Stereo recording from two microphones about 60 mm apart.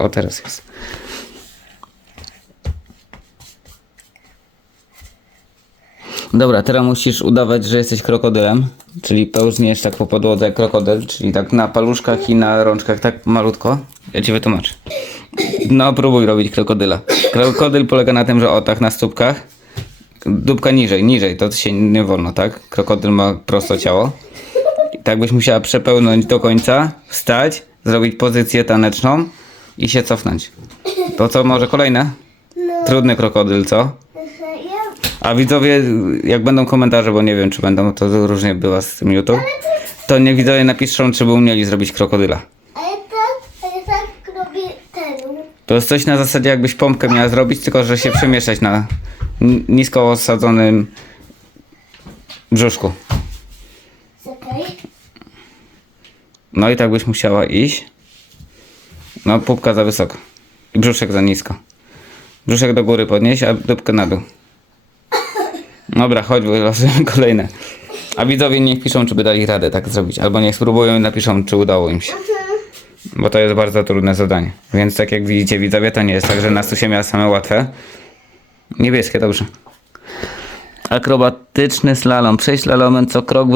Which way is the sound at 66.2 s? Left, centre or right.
Left.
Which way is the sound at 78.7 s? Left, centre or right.
Left.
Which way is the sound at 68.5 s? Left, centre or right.
Left.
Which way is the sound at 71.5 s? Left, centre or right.
Left.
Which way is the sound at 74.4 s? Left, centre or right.
Left.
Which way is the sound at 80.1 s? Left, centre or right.
Left.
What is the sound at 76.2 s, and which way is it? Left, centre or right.
Speech, left.